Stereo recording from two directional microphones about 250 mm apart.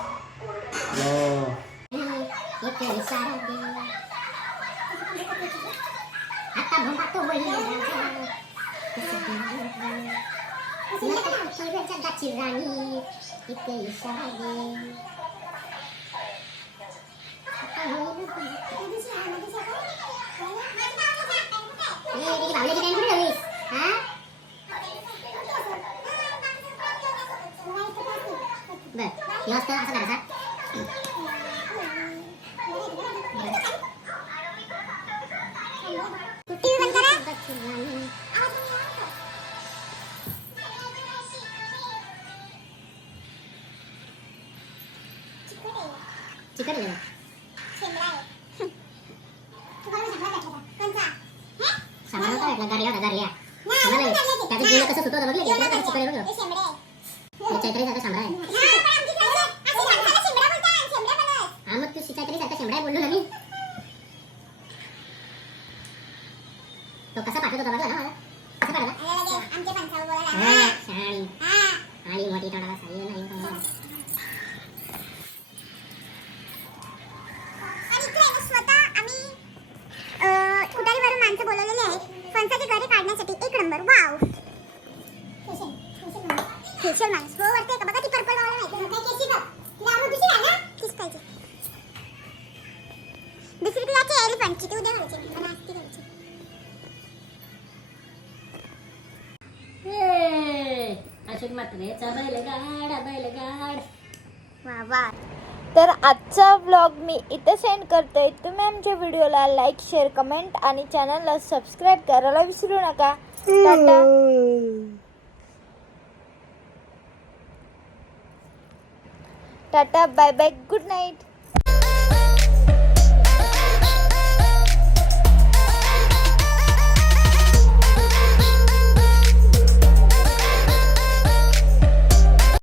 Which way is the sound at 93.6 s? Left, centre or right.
Centre.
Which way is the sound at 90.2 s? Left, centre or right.
Right.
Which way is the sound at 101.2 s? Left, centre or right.
Centre.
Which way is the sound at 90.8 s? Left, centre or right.
Centre.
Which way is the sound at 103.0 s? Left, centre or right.
Centre.